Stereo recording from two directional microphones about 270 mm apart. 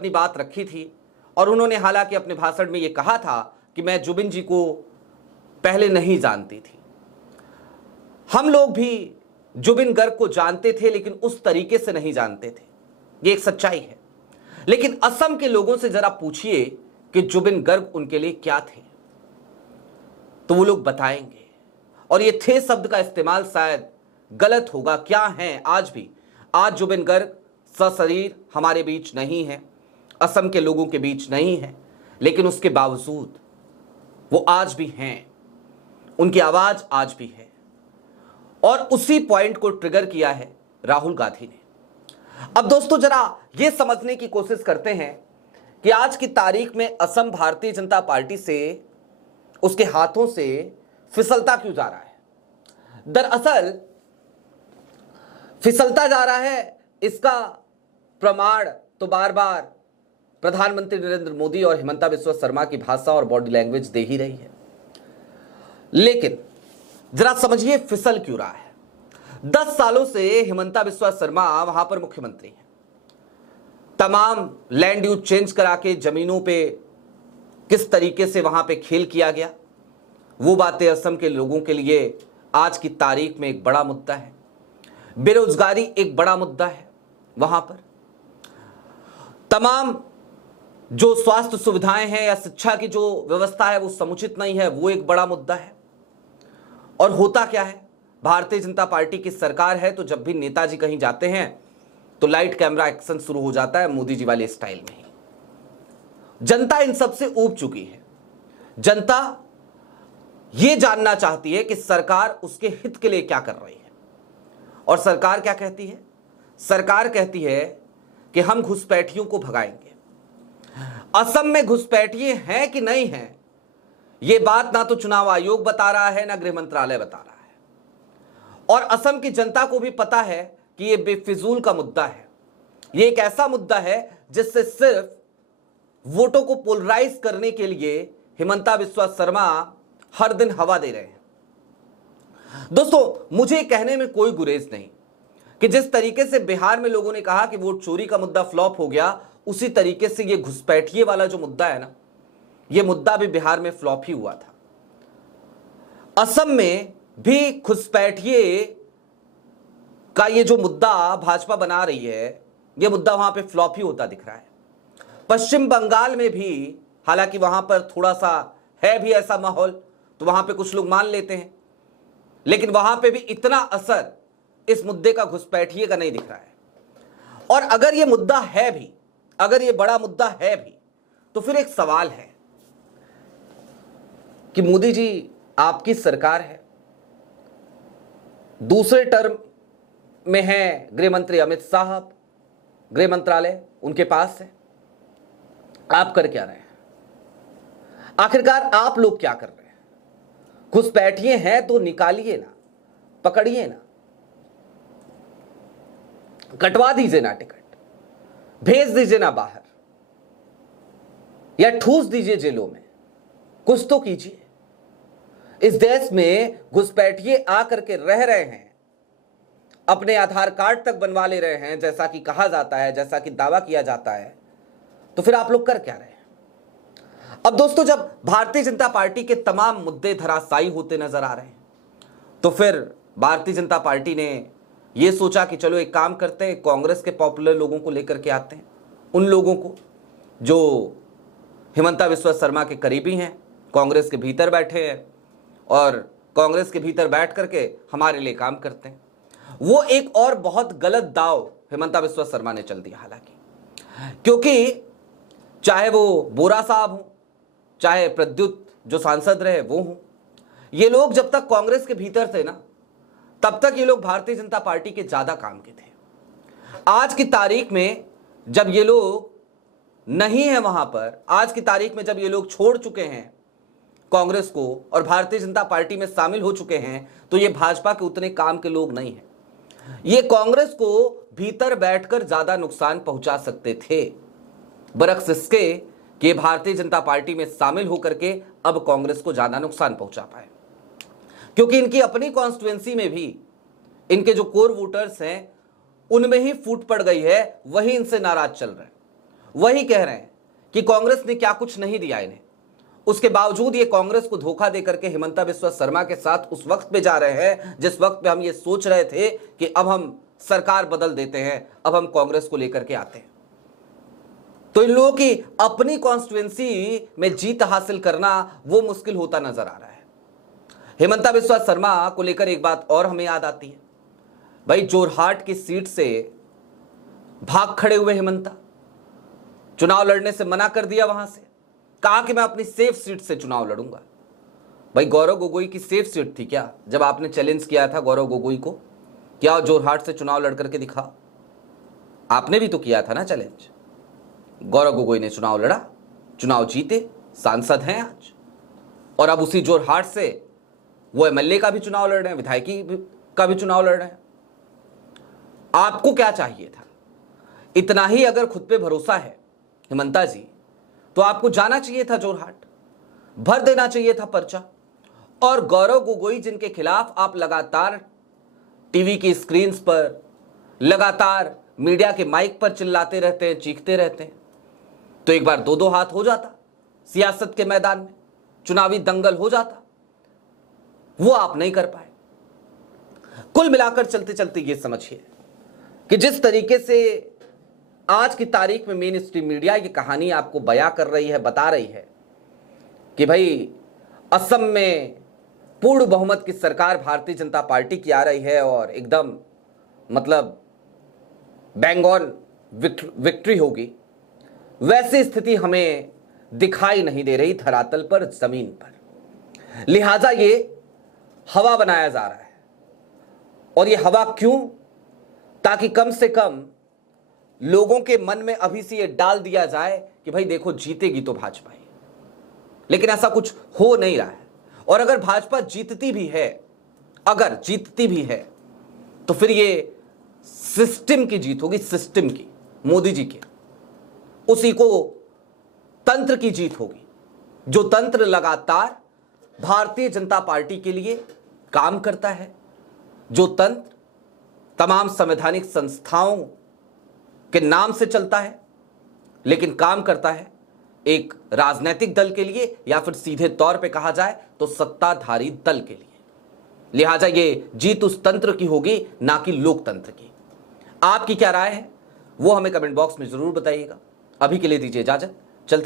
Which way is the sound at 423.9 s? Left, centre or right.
Centre.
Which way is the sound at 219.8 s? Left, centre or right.
Centre.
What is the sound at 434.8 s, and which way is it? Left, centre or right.
Speech, right.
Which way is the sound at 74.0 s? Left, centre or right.
Centre.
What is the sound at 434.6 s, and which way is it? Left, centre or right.
A man's voice, centre.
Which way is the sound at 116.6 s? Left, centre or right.
Centre.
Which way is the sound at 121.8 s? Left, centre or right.
Centre.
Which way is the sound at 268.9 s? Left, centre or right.
Right.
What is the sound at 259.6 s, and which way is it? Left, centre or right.
Speech, right.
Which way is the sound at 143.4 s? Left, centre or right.
Centre.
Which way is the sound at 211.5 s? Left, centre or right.
Centre.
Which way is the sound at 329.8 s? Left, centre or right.
Centre.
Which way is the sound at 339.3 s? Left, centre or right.
Centre.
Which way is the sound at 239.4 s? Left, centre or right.
Right.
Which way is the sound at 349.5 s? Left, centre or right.
Centre.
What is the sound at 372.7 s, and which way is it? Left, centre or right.
Speech, centre.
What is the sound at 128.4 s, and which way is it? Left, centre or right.
A man's voice, centre.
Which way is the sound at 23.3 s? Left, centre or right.
Centre.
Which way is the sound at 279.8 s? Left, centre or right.
Centre.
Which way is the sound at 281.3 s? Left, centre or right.
Centre.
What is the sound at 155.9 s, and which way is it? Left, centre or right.
Speech, centre.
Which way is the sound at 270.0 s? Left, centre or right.
Centre.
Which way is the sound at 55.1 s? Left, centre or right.
Centre.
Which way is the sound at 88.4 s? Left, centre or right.
Centre.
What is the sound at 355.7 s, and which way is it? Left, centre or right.
A man's voice, centre.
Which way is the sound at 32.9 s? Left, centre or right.
Right.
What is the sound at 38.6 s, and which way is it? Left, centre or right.
A woman's voice, centre.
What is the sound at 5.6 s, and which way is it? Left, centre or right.
A man's voice, centre.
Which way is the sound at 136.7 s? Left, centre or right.
Centre.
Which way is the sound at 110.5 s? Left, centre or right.
Centre.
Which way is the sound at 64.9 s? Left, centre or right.
Centre.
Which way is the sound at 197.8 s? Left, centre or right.
Centre.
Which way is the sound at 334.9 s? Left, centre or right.
Centre.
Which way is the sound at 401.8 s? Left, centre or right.
Centre.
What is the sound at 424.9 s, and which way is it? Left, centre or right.
A man's voice, centre.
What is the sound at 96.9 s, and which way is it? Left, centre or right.
A man's voice, centre.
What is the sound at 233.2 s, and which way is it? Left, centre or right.
A man's voice, centre.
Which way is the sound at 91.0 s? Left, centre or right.
Centre.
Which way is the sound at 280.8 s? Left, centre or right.
Right.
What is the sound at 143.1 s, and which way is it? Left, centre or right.
Speech, centre.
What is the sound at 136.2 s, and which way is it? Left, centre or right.
Speech, centre.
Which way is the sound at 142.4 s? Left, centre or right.
Centre.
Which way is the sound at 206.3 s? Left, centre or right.
Centre.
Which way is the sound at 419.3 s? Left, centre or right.
Centre.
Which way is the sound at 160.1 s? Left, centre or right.
Centre.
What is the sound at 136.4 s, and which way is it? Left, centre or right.
Speech, right.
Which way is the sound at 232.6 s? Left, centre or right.
Centre.